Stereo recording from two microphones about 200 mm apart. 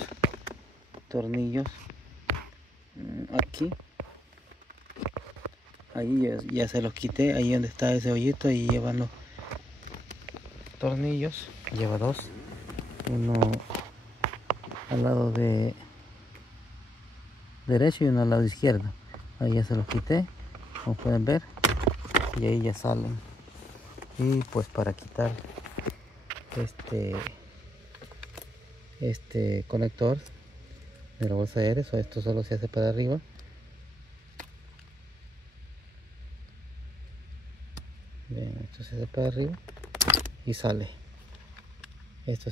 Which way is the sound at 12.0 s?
10° left (ahead or behind).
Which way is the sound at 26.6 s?
15° right (ahead or behind).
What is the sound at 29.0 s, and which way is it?
Speech, 20° right (ahead or behind).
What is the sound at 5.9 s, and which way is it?
Speech, 15° right (ahead or behind).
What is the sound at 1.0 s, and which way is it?
Speech, 15° right (ahead or behind).